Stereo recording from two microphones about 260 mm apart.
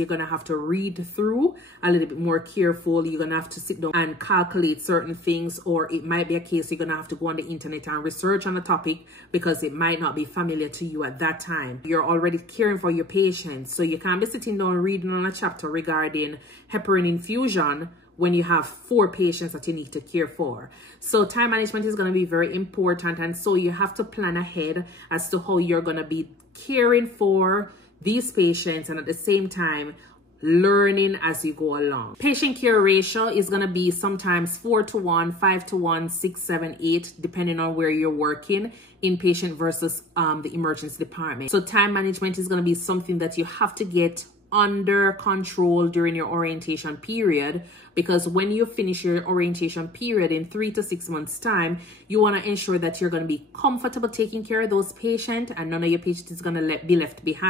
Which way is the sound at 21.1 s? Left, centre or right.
Right.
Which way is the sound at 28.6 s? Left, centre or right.
Right.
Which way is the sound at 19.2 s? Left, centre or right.
Right.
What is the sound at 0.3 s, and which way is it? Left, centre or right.
Speech, right.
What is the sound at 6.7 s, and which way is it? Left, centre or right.
Speech, right.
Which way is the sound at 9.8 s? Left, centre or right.
Right.